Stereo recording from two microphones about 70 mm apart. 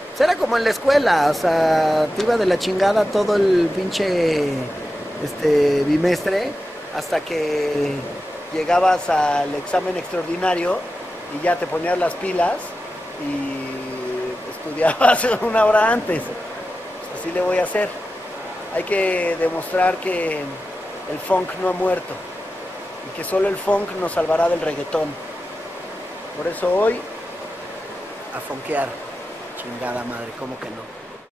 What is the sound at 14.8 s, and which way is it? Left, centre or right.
Speech, centre.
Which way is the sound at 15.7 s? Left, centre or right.
Left.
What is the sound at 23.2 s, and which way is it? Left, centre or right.
Speech, left.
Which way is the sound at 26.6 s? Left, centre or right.
Left.